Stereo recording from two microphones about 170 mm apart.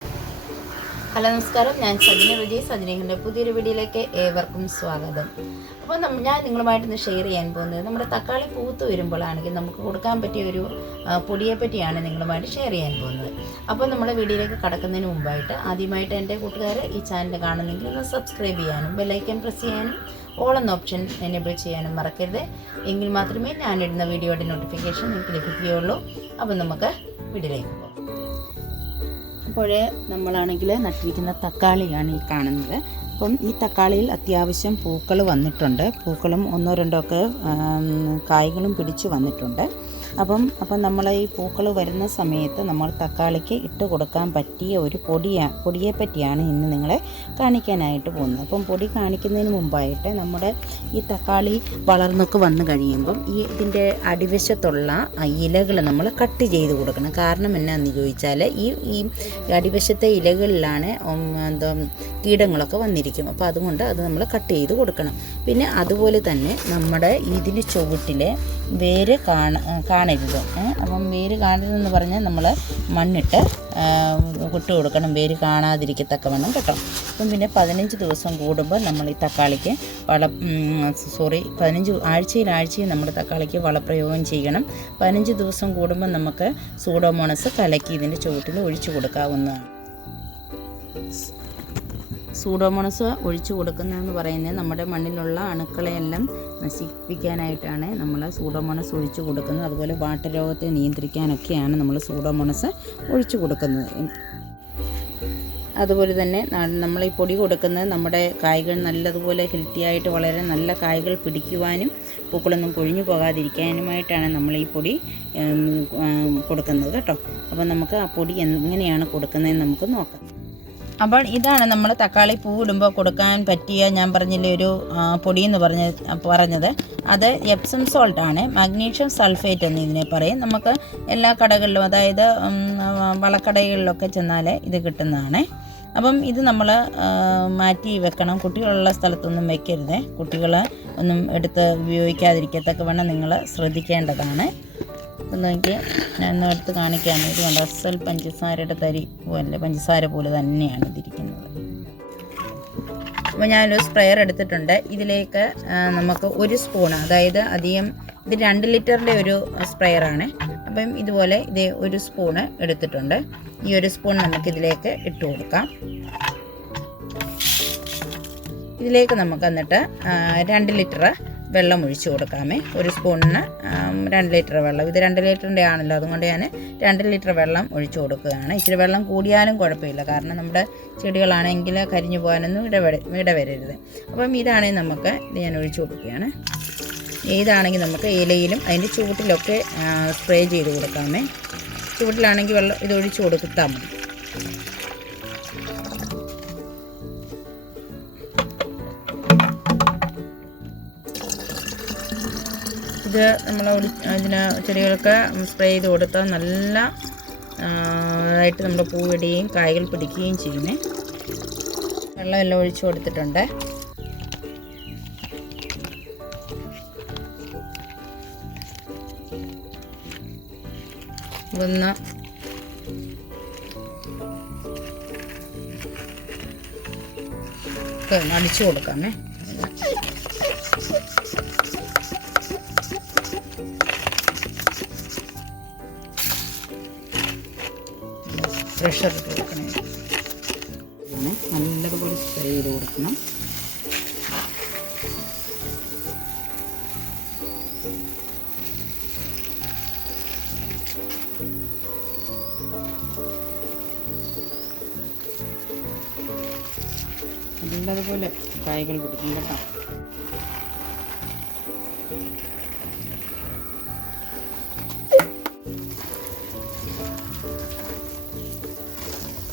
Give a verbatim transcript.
Hello നമസ്കാരം, ഞാൻ സജിന രുചി സജിനയുടെ പുതിയൊരു വീഡിയോയിലേക്ക് ഏവർക്കും സ്വാഗതം. അപ്പോൾ ഞാൻ നിങ്ങളുമായിട്ടൊന്ന് ഷെയർ ചെയ്യാൻ പോകുന്നത് നമ്മുടെ തക്കാളി പൂത്ത് വരുമ്പോഴാണെങ്കിൽ നമുക്ക് കൊടുക്കാൻ പറ്റിയ ഒരു പൊടിയെ പറ്റിയാണ് നിങ്ങളുമായിട്ട് ഷെയർ ചെയ്യാൻ പോകുന്നത്. അപ്പോൾ നമ്മുടെ വീഡിയോയിലേക്ക് കടക്കുന്നതിന് മുമ്പായിട്ട് ആദ്യമായിട്ട് എൻ്റെ കൂട്ടുകാർ ഈ ചാനൽ കാണുന്നെങ്കിൽ ഒന്ന് സബ്സ്ക്രൈബ് ചെയ്യാനും ബെല്ലൈക്കൻ പ്രസ് ചെയ്യാനും ഓൾ എന്ന ഓപ്ഷൻ എനേബിൾ ചെയ്യാനും മറക്കരുത്. എങ്കിൽ മാത്രമേ ഞാനിടുന്ന വീഡിയോയുടെ നോട്ടിഫിക്കേഷൻ നിങ്ങൾക്ക് ലഭിക്കുകയുള്ളൂ. അപ്പോൾ നമുക്ക് വീഡിയോയിലേക്ക് പോകാം. അപ്പോൾ നമ്മളാണെങ്കിൽ നട്ടിരിക്കുന്ന തക്കാളിയാണ് ഈ കാണുന്നത്. അപ്പം ഈ തക്കാളിയിൽ അത്യാവശ്യം പൂക്കൾ വന്നിട്ടുണ്ട്. പൂക്കളും ഒന്നോ രണ്ടോ ഒക്കെ കായ്കളും പിടിച്ചു വന്നിട്ടുണ്ട്. അപ്പം അപ്പം നമ്മൾ ഈ പൂക്കൾ വരുന്ന സമയത്ത് നമ്മൾ തക്കാളിക്ക് ഇട്ട് കൊടുക്കാൻ പറ്റിയ ഒരു പൊടിയാ പൊടിയെ പറ്റിയാണ് ഇന്ന് നിങ്ങളെ കാണിക്കാനായിട്ട് പോകുന്നത്. അപ്പം പൊടി കാണിക്കുന്നതിന് മുമ്പായിട്ട് നമ്മുടെ ഈ തക്കാളി വളർന്നൊക്കെ വന്നു കഴിയുമ്പം ഈ ഇതിൻ്റെ അടിവശത്തുള്ള ഇലകൾ നമ്മൾ കട്ട് ചെയ്ത് കൊടുക്കണം. കാരണം എന്നാന്ന് ചോദിച്ചാൽ ഈ ഈ അടിവശത്തെ ഇലകളിലാണ് എന്താ കീടങ്ങളൊക്കെ വന്നിരിക്കും. അപ്പോൾ അതുകൊണ്ട് അത് നമ്മൾ കട്ട് ചെയ്ത് കൊടുക്കണം. പിന്നെ അതുപോലെ തന്നെ നമ്മുടെ ഇതിന് ചുവട്ടിൽ വേര് കാണ കാണരുത് അപ്പം വേര് കാണരുതെന്ന് പറഞ്ഞാൽ നമ്മൾ മണ്ണിട്ട് കൊട്ട് കൊടുക്കണം, വേര് കാണാതിരിക്കത്തക്കവണ്ണം കേട്ടോ. അപ്പം പിന്നെ പതിനഞ്ച് ദിവസം കൂടുമ്പോൾ നമ്മൾ ഈ തക്കാളിക്ക് വള സോറി പതിനഞ്ച് ആഴ്ചയിൽ ആഴ്ചയിൽ നമ്മൾ തക്കാളിക്ക് വളപ്രയോഗം ചെയ്യണം. പതിനഞ്ച് ദിവസം കൂടുമ്പോൾ നമുക്ക് സൂഡോമോണസ് കലക്കി ഇതിൻ്റെ ചുവട്ടിൽ ഒഴിച്ചു കൊടുക്കാവുന്നതാണ്. സൂഡോമോണസ് ഒഴിച്ചു കൊടുക്കുന്നതെന്ന് പറയുന്നത് നമ്മുടെ മണ്ണിലുള്ള അണുക്കളെയെല്ലാം നശിപ്പിക്കാനായിട്ടാണ് നമ്മൾ സൂഡോമോണസ് ഒഴിച്ചു കൊടുക്കുന്നത്. അതുപോലെ വാട്ടരോഗത്തെ നിയന്ത്രിക്കാനൊക്കെയാണ് നമ്മൾ സൂഡോമോണസ് ഒഴിച്ചു കൊടുക്കുന്നത്. അതുപോലെ തന്നെ നമ്മൾ ഈ പൊടി കൊടുക്കുന്നത് നമ്മുടെ കായ്കൾ നല്ലതുപോലെ ഹെൽത്തി ആയിട്ട് വളരെ നല്ല കായ്കൾ പിടിക്കുവാനും പൂക്കളൊന്നും കൊഴിഞ്ഞു പോകാതിരിക്കാനുമായിട്ടാണ് നമ്മൾ ഈ പൊടി കൊടുക്കുന്നത് കേട്ടോ. അപ്പോൾ നമുക്ക് ആ പൊടി എങ്ങനെയാണ് കൊടുക്കുന്നതെന്ന് നമുക്ക് നോക്കാം. അപ്പോൾ ഇതാണ് നമ്മൾ തക്കാളി പൂവിടുമ്പോൾ കൊടുക്കാൻ പറ്റിയ ഞാൻ പറഞ്ഞില്ലേ ഒരു പൊടി എന്ന് പറഞ്ഞ പറഞ്ഞത് അത് എപ്സം സോൾട്ടാണ്. മാഗ്നീഷ്യം സൾഫേറ്റ് എന്ന് ഇതിനെ പറയും. നമുക്ക് എല്ലാ കടകളിലും അതായത് വളക്കടകളിലൊക്കെ ചെന്നാൽ ഇത് കിട്ടുന്നതാണ്. അപ്പം ഇത് നമ്മൾ മാറ്റി വെക്കണം. കുട്ടികളുള്ള സ്ഥലത്തൊന്നും വെക്കരുത്. കുട്ടികൾ ഒന്നും എടുത്ത് ഉപയോഗിക്കാതിരിക്കത്തക്ക വേണം നിങ്ങൾ ശ്രദ്ധിക്കേണ്ടതാണ്. ഒന്ന് നോക്കി ഞാൻ എടുത്ത് കാണിക്കാം. ഇത് കൊണ്ട് അസൽ പഞ്ചസാരയുടെ തരി പോലെ പഞ്ചസാര പോലെ തന്നെയാണ് ഇതിരിക്കുന്നത്. അപ്പോൾ ഞാനൊരു സ്പ്രെയർ എടുത്തിട്ടുണ്ട്. ഇതിലേക്ക് നമുക്ക് ഒരു സ്പൂൺ, അതായത് അധികം ഇത് രണ്ട് ലിറ്ററിൻ്റെ ഒരു സ്പ്രെയറാണ്. അപ്പം ഇതുപോലെ ഇത് ഒരു സ്പൂണ് എടുത്തിട്ടുണ്ട്. ഈ ഒരു സ്പൂൺ നമുക്കിതിലേക്ക് ഇട്ട് കൊടുക്കാം. ഇതിലേക്ക് നമുക്ക് എന്നിട്ട് രണ്ട് ലിറ്റർ വെള്ളം ഒഴിച്ചു കൊടുക്കാമേ. ഒരു സ്പൂണിന് രണ്ട് ലിറ്റർ വെള്ളം. ഇത് രണ്ട് ലിറ്ററിൻ്റെ ആണല്ലോ, അതുകൊണ്ട് ഞാൻ രണ്ട് ലിറ്റർ വെള്ളം ഒഴിച്ചു കൊടുക്കുകയാണ്. ഇച്ചിരി വെള്ളം കൂടിയാലും കുഴപ്പമില്ല, കാരണം നമ്മുടെ ചെടികളാണെങ്കിൽ കരിഞ്ഞു പോകാനൊന്നും ഇടവര ഇടവരരുത്. അപ്പം ഇതാണെങ്കിൽ നമുക്ക് ഇത് ഞാൻ ഒഴിച്ചു കൊടുക്കുകയാണ്. ഇതാണെങ്കിൽ നമുക്ക് ഇലയിലും അതിൻ്റെ ചുവട്ടിലൊക്കെ സ്പ്രേ ചെയ്ത് കൊടുക്കാമേ. ചുവട്ടിലാണെങ്കിൽ വെള്ളം ഇത് ഒഴിച്ചു കൊടുത്താൽ മതി. ഇത് നമ്മൾ ഇതിന് ചെടികൾക്ക് സ്പ്രേ ചെയ്ത് കൊടുത്താൽ നല്ല ആയിട്ട് നമ്മുടെ പൂവിടുകയും കായ്കൾ പിടിക്കുകയും ചെയ്യുന്നേ. വെള്ളമെല്ലാം ഒഴിച്ചു കൊടുത്തിട്ടുണ്ട്. ഒന്ന് അടിച്ചു കൊടുക്കാമേ. പ്രഷർ ഇട്ട് കൊടുക്കണേ. നല്ലതുപോലെ സ്പ്രേ ചെയ്ത് കൊടുക്കണം. നല്ലതുപോലെ കായ്കൾ പിടിക്കും കേട്ടോ.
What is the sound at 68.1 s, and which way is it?
Speech, 50° right (ahead or behind).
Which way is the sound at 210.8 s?
25° left (ahead or behind).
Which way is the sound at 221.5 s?
65° left (ahead or behind).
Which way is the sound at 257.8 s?
45° right (ahead or behind).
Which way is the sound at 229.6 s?
25° left (ahead or behind).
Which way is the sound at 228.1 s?
60° left (ahead or behind).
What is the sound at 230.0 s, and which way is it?
Music, 20° left (ahead or behind).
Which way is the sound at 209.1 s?
50° left (ahead or behind).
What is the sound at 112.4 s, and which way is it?
Speech, 30° right (ahead or behind).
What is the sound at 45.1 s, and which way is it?
Speech, 35° right (ahead or behind).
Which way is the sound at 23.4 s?
30° left (ahead or behind).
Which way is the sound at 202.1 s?
25° left (ahead or behind).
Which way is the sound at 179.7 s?
55° left (ahead or behind).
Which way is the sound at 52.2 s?
75° right (ahead or behind).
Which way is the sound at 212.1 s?
55° left (ahead or behind).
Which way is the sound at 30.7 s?
20° right (ahead or behind).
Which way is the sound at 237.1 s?
20° left (ahead or behind).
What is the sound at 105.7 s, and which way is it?
Speech, 25° right (ahead or behind).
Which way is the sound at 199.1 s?
40° left (ahead or behind).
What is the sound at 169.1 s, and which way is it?
Speech, 50° left (ahead or behind).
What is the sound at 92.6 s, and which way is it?
Speech, 10° right (ahead or behind).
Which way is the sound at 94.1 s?
10° right (ahead or behind).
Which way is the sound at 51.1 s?
30° right (ahead or behind).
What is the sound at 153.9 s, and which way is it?
Speech, 50° left (ahead or behind).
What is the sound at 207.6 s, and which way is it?
Speech, 50° left (ahead or behind).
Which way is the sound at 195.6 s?
20° left (ahead or behind).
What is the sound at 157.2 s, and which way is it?
Speech, 55° left (ahead or behind).